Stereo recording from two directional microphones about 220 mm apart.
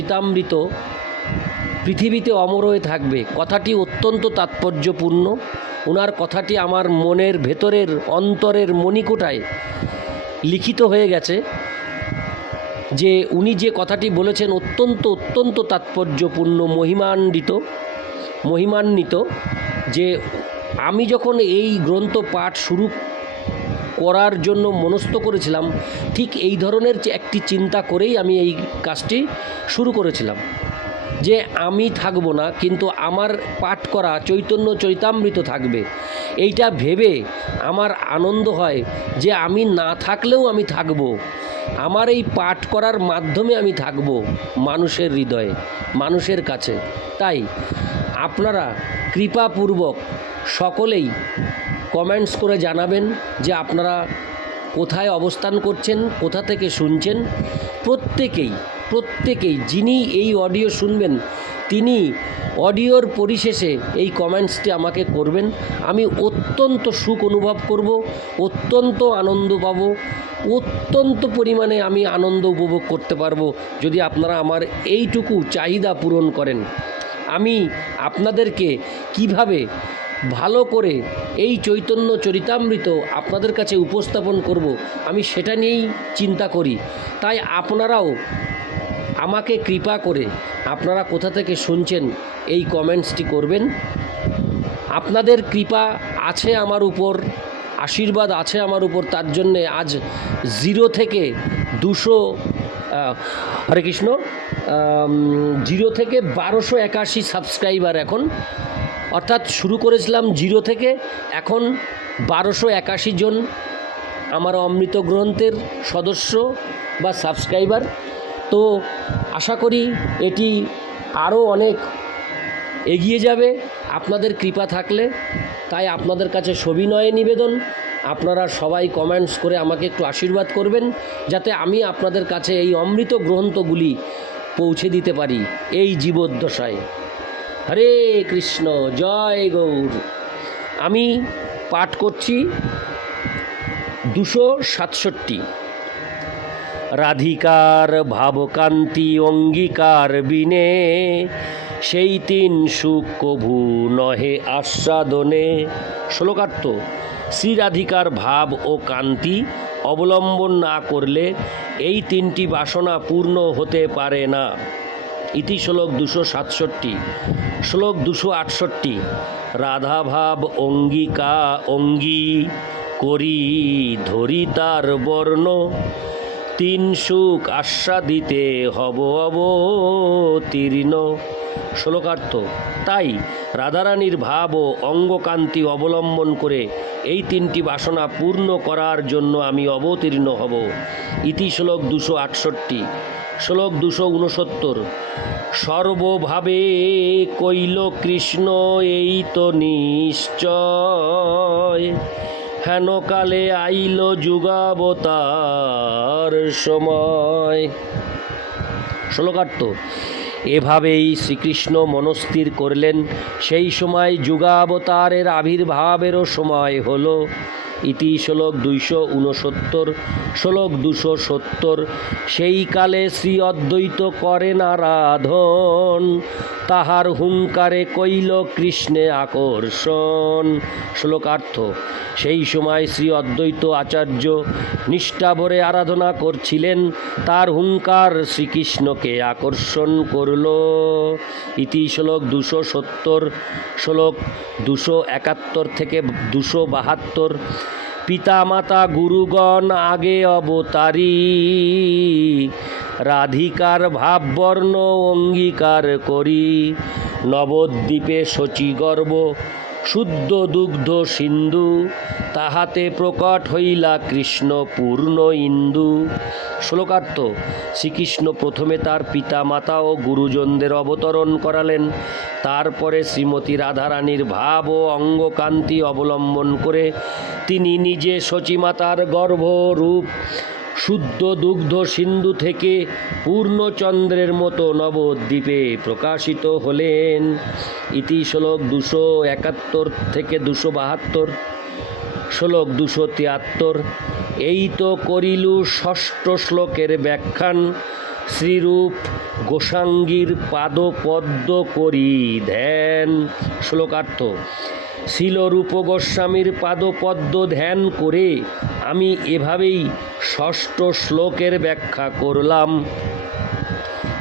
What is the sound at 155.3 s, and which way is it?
Speech, 40° right (ahead or behind).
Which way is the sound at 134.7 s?
45° right (ahead or behind).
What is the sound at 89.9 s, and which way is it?
A man's voice, 40° right (ahead or behind).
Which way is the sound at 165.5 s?
50° right (ahead or behind).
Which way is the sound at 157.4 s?
50° right (ahead or behind).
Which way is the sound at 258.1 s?
40° right (ahead or behind).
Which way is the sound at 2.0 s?
45° right (ahead or behind).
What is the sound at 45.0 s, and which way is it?
Speech, 45° right (ahead or behind).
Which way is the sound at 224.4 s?
45° right (ahead or behind).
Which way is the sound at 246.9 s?
45° right (ahead or behind).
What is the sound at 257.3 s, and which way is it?
Speech, 25° right (ahead or behind).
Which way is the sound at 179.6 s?
45° right (ahead or behind).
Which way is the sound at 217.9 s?
45° right (ahead or behind).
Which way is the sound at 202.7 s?
45° right (ahead or behind).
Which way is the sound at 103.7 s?
45° right (ahead or behind).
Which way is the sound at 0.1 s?
45° right (ahead or behind).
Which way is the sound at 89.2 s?
45° right (ahead or behind).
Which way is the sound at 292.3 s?
45° right (ahead or behind).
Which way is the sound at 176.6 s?
50° right (ahead or behind).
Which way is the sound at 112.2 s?
45° right (ahead or behind).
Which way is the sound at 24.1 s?
50° right (ahead or behind).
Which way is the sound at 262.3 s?
45° right (ahead or behind).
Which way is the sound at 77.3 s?
50° right (ahead or behind).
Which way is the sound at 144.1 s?
40° right (ahead or behind).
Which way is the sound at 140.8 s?
45° right (ahead or behind).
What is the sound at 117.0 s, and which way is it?
Speech, 35° right (ahead or behind).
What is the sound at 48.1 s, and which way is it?
Speech, 40° right (ahead or behind).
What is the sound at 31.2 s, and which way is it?
Speech, 45° right (ahead or behind).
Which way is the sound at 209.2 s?
40° right (ahead or behind).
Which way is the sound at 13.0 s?
50° right (ahead or behind).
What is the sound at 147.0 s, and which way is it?
Speech, 50° right (ahead or behind).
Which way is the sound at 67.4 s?
40° right (ahead or behind).